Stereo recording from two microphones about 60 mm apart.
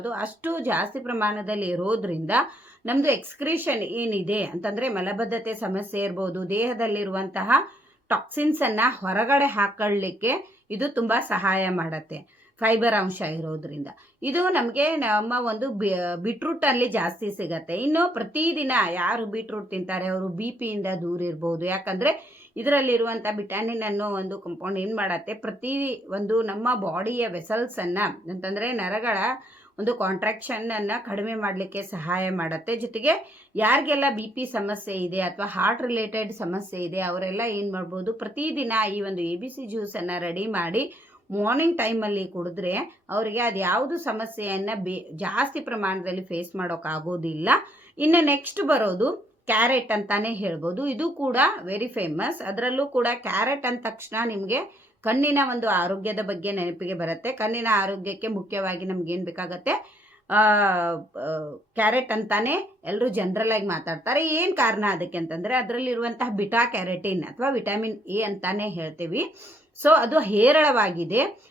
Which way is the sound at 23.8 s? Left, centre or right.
Right.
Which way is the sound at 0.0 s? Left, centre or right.
Right.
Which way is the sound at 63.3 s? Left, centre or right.
Right.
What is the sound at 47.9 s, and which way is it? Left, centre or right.
A woman's voice, right.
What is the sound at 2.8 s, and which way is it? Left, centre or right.
Speech, right.